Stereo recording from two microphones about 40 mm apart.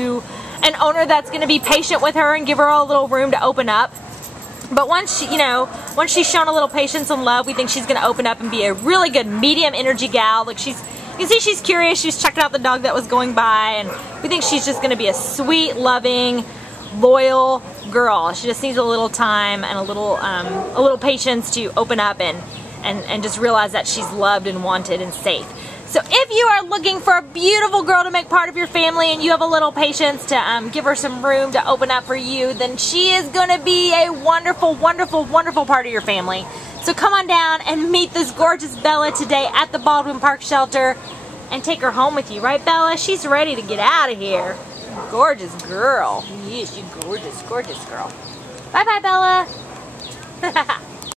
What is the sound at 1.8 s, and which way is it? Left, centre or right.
A woman's voice, centre.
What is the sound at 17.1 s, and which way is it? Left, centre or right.
A woman's voice, centre.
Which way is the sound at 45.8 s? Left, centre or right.
Centre.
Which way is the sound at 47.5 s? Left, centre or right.
Left.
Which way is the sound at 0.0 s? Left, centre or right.
Centre.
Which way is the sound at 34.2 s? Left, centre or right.
Centre.